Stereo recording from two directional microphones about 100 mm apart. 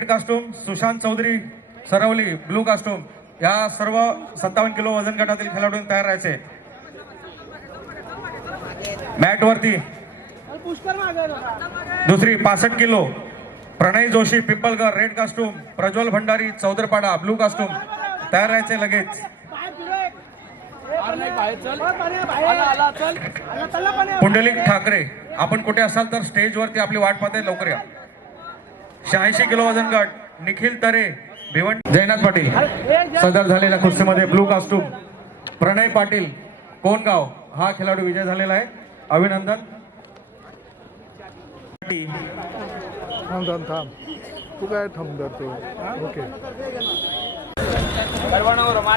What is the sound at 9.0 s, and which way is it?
A man's voice, 20° right (ahead or behind).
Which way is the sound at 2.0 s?
20° right (ahead or behind).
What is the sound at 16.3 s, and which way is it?
A man's voice, 15° right (ahead or behind).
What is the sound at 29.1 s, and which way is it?
A man's voice, 20° right (ahead or behind).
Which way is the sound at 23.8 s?
50° right (ahead or behind).